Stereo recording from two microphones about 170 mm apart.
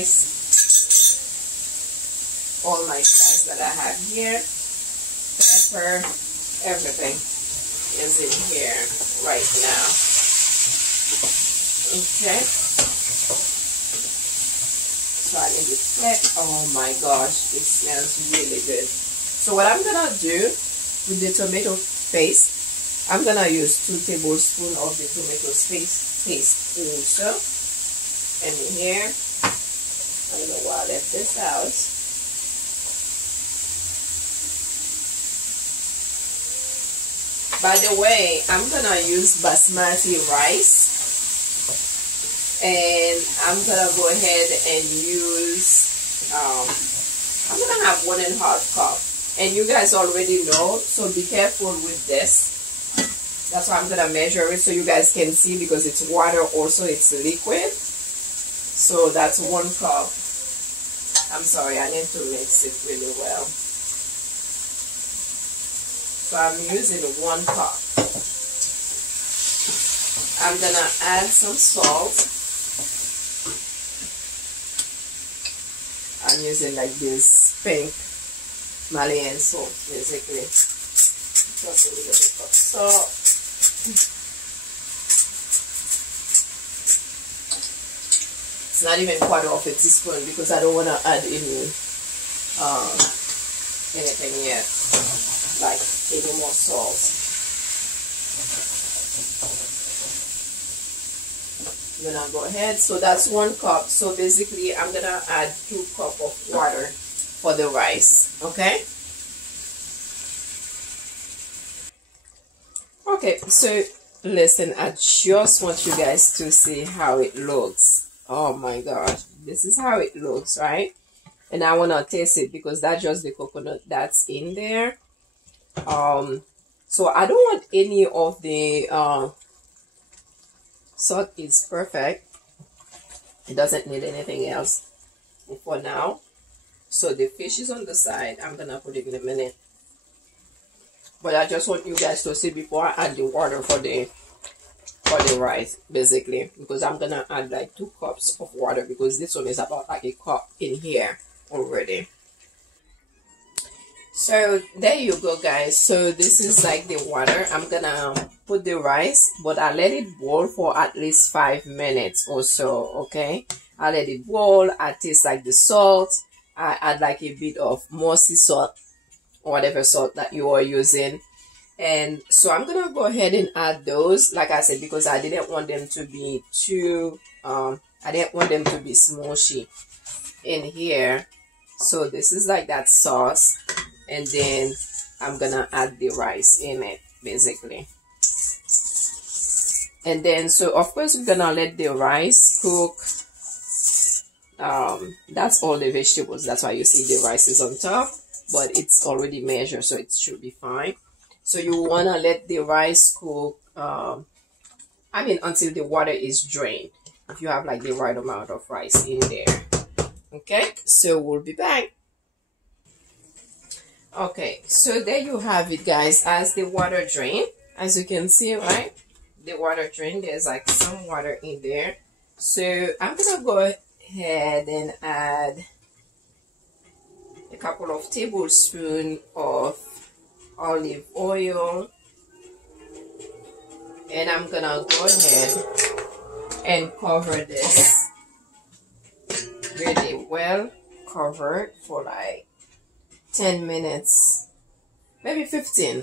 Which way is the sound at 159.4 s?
10° left (ahead or behind).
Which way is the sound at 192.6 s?
30° left (ahead or behind).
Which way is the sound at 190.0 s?
15° left (ahead or behind).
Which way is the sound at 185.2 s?
25° left (ahead or behind).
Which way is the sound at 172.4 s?
35° left (ahead or behind).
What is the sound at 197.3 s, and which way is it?
Speech, 35° left (ahead or behind).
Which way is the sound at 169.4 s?
20° left (ahead or behind).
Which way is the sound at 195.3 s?
15° left (ahead or behind).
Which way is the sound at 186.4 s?
15° left (ahead or behind).